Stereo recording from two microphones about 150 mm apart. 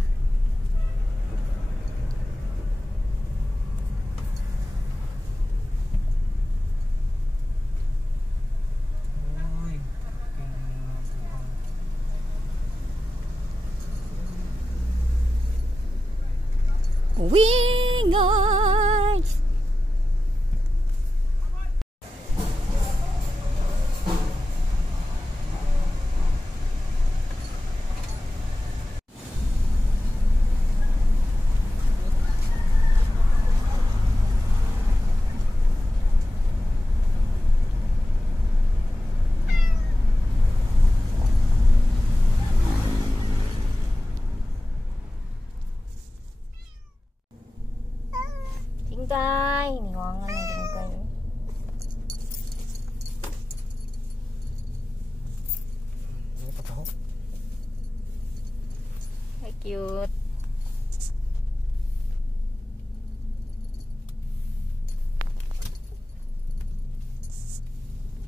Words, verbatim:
Wingers! Tingkay, niwangan ng tingkay. Ay, cute.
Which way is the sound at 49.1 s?
15° right (ahead or behind).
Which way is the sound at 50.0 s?
20° right (ahead or behind).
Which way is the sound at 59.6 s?
5° left (ahead or behind).